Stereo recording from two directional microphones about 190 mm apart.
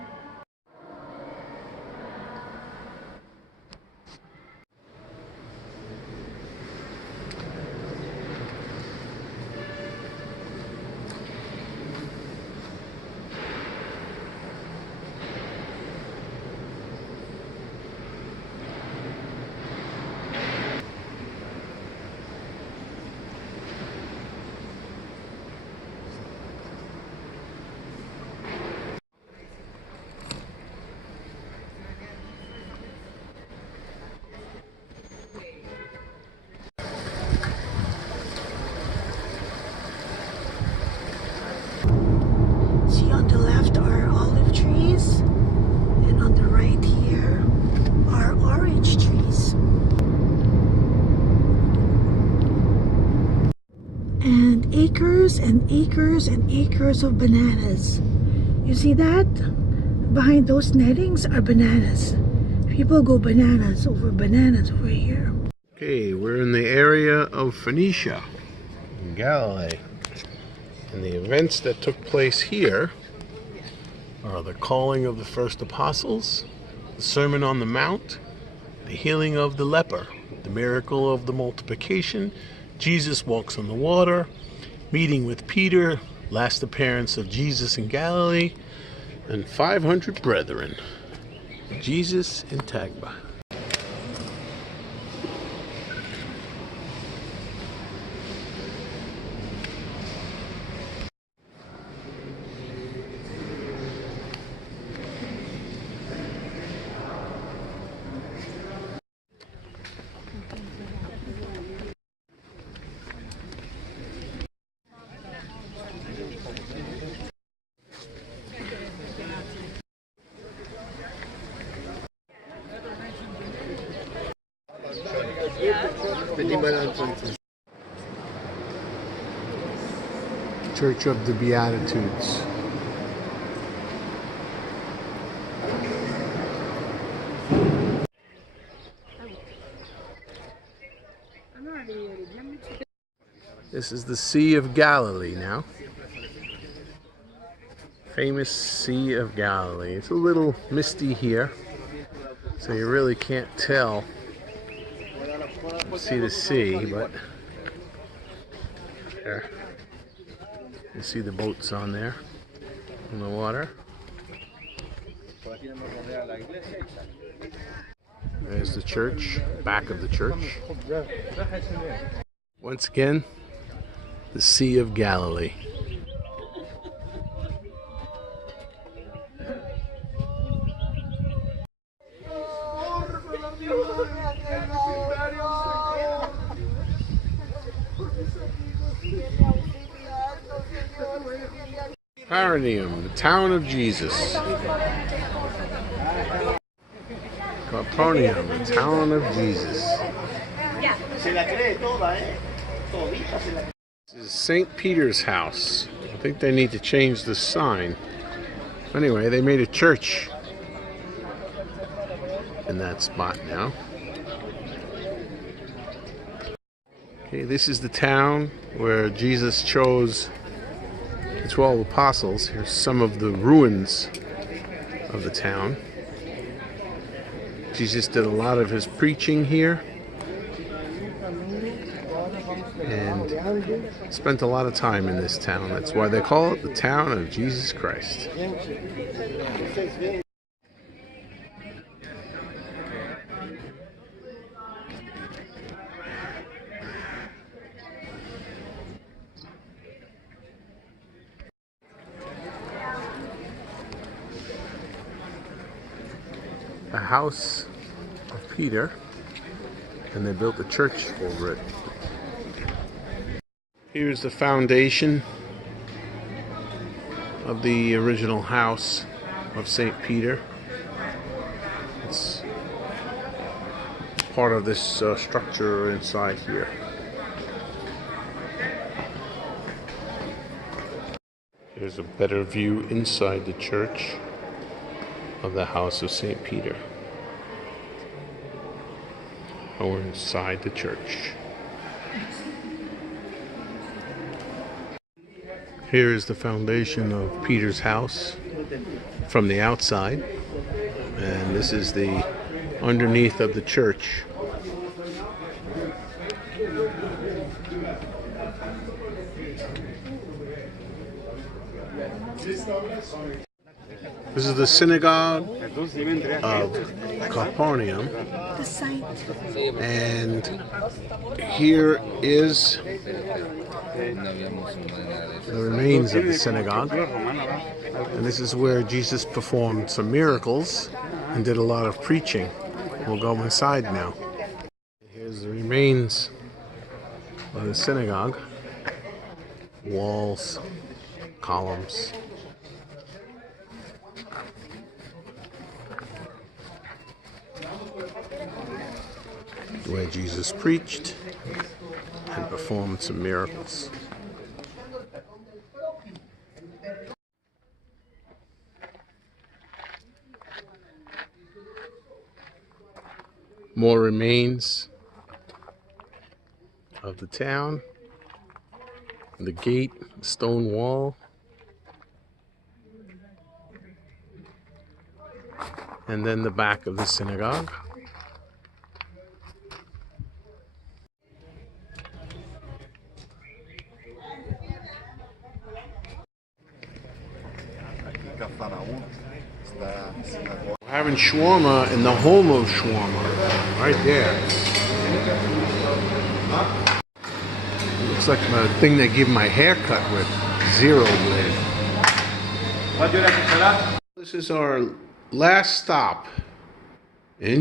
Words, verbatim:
On the left are olive trees, and on the right here are orange trees. And acres and acres and acres of bananas. You see that? Behind those nettings are bananas. People go bananas over bananas over here. Okay, we're in the area of Phoenicia in Galilee. And the events that took place here are the calling of the first apostles, the Sermon on the Mount, the healing of the leper, the miracle of the multiplication, Jesus walks on the water, meeting with Peter, last appearance of Jesus in Galilee, and five hundred brethren. Jesus in Tagba. Church of the Beatitudes. This is the Sea of Galilee now. Famous Sea of Galilee. It's a little misty here, so you really can't tell. See the sea, but there. You see the boats on there in the water. There's the church, back of the church. Once again, the Sea of Galilee. Capernaum, the town of Jesus. Capernaum, the town of Jesus. This is Saint Peter's house. I think they need to change the sign. Anyway, they made a church in that spot now. Okay, this is the town where Jesus chose the twelve apostles. Here's some of the ruins of the town. Jesus did a lot of his preaching here and spent a lot of time in this town. That's why they call it the town of Jesus Christ. The house of Peter, and they built a church over it. Here's the foundation of the original house of Saint Peter. It's part of this uh, structure inside here. There's a better view inside the church of the house of Saint Peter. We're inside the church. Here is the foundation of Peter's house from the outside, and this is the underneath of the church. This is the synagogue of Capernaum, and here is the remains of the synagogue, and this is where Jesus performed some miracles and did a lot of preaching. We'll go inside now. Here's the remains of the synagogue. Walls, columns. Where Jesus preached and performed some miracles. More remains of the town, the gate, the stone wall, and then the back of the synagogue. We're having shawarma in the home of shawarma, right there. It looks like the thing they give my haircut with, zero blade. This is our last stop in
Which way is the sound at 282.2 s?
Centre (ahead or behind).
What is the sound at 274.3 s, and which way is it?
Speech, 10° left (ahead or behind).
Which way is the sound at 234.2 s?
5° right (ahead or behind).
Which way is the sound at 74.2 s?
Centre (ahead or behind).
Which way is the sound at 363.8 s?
Centre (ahead or behind).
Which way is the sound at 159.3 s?
Centre (ahead or behind).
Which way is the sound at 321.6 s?
Centre (ahead or behind).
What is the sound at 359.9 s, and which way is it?
Wild animals, 50° right (ahead or behind).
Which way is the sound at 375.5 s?
Centre (ahead or behind).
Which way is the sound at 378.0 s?
20° left (ahead or behind).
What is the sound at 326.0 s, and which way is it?
Speech, centre (ahead or behind).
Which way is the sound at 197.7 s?
Centre (ahead or behind).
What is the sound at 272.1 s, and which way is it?
Speech, centre (ahead or behind).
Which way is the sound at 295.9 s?
5° right (ahead or behind).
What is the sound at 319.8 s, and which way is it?
Speech, 5° left (ahead or behind).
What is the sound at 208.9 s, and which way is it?
Speech, centre (ahead or behind).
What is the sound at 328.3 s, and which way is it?
Speech, centre (ahead or behind).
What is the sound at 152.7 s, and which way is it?
Speech, 5° right (ahead or behind).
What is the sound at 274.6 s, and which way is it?
Speech, 30° left (ahead or behind).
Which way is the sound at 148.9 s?
10° right (ahead or behind).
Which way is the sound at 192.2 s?
Centre (ahead or behind).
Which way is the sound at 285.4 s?
Centre (ahead or behind).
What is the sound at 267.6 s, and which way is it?
Speech, centre (ahead or behind).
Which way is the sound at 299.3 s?
5° right (ahead or behind).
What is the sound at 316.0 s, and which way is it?
Speech, 15° left (ahead or behind).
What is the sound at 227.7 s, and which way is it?
Speech, centre (ahead or behind).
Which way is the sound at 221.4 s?
5° right (ahead or behind).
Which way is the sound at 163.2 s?
Centre (ahead or behind).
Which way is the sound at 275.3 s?
20° left (ahead or behind).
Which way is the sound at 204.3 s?
Centre (ahead or behind).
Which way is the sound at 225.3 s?
5° right (ahead or behind).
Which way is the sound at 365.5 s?
Centre (ahead or behind).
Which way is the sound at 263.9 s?
Centre (ahead or behind).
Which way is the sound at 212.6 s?
5° right (ahead or behind).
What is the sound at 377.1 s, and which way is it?
Speech, centre (ahead or behind).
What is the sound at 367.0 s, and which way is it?
Speech, 5° left (ahead or behind).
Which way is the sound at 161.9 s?
5° right (ahead or behind).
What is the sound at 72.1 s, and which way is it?
A man's voice, centre (ahead or behind).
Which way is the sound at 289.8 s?
Centre (ahead or behind).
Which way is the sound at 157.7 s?
50° right (ahead or behind).